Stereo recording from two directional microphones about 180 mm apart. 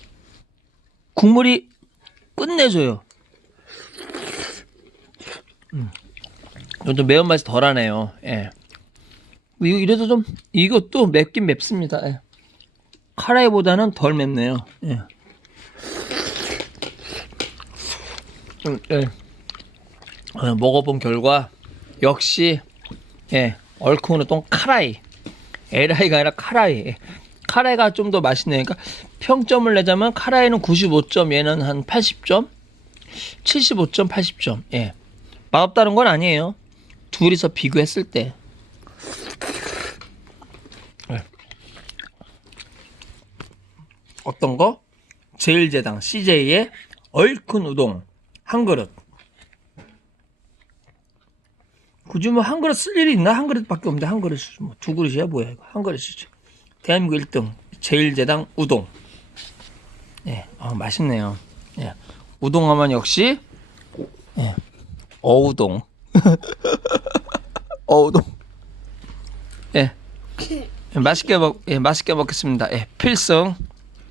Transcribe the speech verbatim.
국물이 끝내줘요. 음. 이건 좀 매운맛이 덜하네요. 예. 이거 이래도 좀 이것도 맵긴 맵습니다. 예. 카레보다는 덜 맵네요. 예. 좀, 예. 어, 먹어본 결과 역시 예, 얼큰우는 또 카라이, 엘아이가 아니라 카라이. 예. 카레가 좀 더 맛있네요. 그러니까 평점을 내자면 카라이는 구십오 점, 얘는 한 팔십 점, 칠십오 점, 팔십 점. 예. 맛없다는 건 아니에요. 둘이서 비교했을 때. 예. 어떤 거? 제일제당 씨제이의 얼큰 우동 한 그릇. 굳이 뭐 한 그릇 쓸 일이 있나? 한 그릇밖에 없는데 한 그릇이죠. 뭐 두 그릇이야 뭐야 이거. 한 그릇이죠. 대한민국 일 등 제일제당 우동. 예, 아, 맛있네요. 예, 우동하면 역시 예, 어우동. 어우동. 예, 맛있게 먹, 예, 맛있게 먹겠습니다. 예, 필승.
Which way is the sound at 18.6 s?
5° right (ahead or behind).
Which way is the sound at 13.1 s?
10° right (ahead or behind).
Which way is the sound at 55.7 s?
Centre (ahead or behind).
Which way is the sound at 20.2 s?
Centre (ahead or behind).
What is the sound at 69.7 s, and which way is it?
Speech, 5° right (ahead or behind).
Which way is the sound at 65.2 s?
30° left (ahead or behind).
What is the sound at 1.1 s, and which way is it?
Speech, 5° right (ahead or behind).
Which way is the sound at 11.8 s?
25° right (ahead or behind).